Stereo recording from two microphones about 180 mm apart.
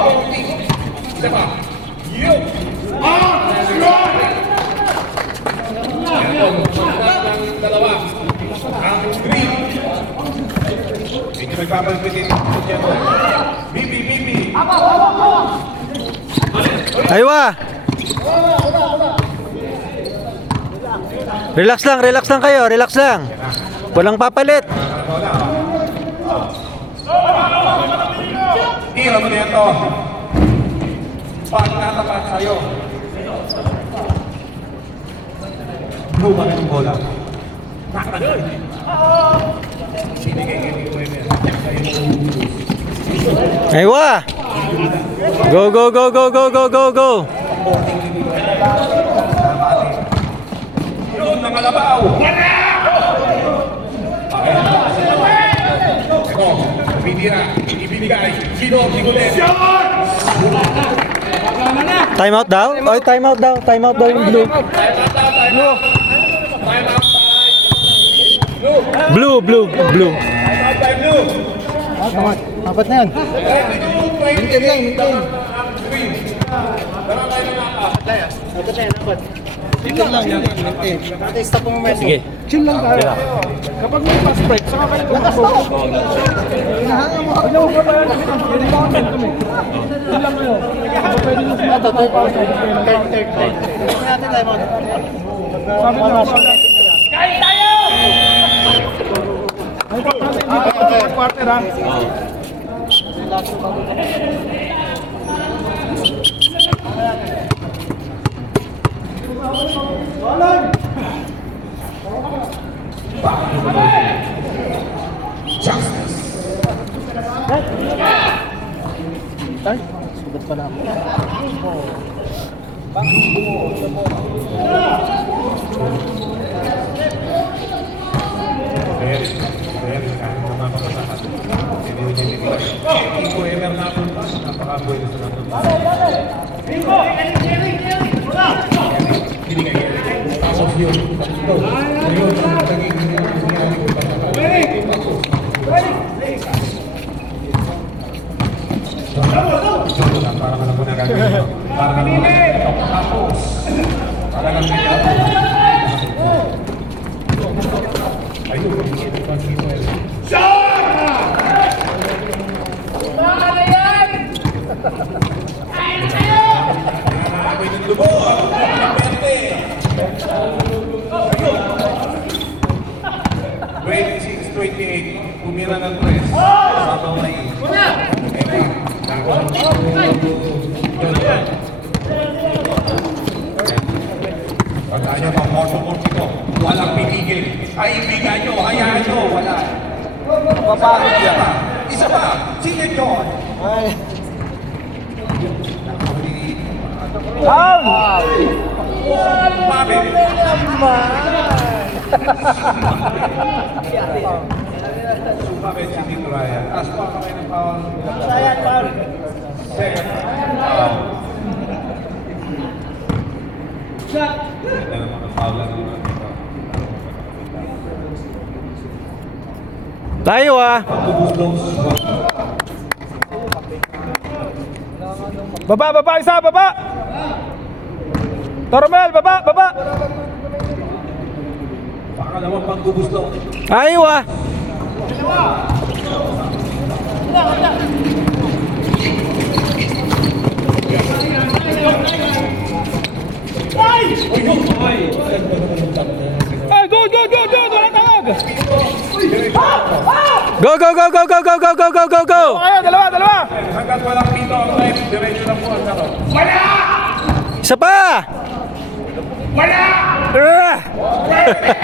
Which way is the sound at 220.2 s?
10° right (ahead or behind).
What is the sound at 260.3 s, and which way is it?
Speech, 15° right (ahead or behind).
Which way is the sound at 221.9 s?
25° left (ahead or behind).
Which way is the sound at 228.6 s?
15° left (ahead or behind).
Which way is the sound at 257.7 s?
5° right (ahead or behind).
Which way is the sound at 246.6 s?
70° left (ahead or behind).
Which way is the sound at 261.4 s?
Centre (ahead or behind).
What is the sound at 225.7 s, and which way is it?
A man's voice, 15° left (ahead or behind).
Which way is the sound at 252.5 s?
25° left (ahead or behind).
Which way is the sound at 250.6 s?
Centre (ahead or behind).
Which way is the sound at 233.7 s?
10° right (ahead or behind).